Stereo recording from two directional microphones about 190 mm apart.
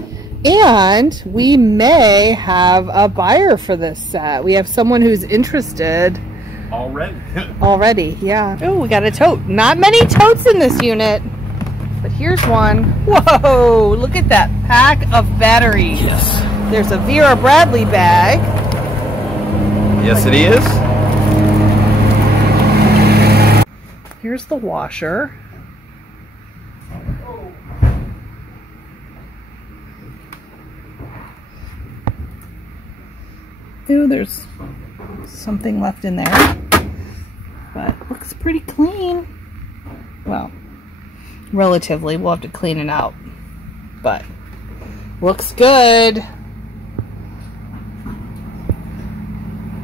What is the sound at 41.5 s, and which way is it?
Speech, 40° left (ahead or behind).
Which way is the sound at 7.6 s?
20° right (ahead or behind).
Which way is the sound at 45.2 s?
30° left (ahead or behind).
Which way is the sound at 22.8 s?
55° right (ahead or behind).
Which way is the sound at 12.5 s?
Centre (ahead or behind).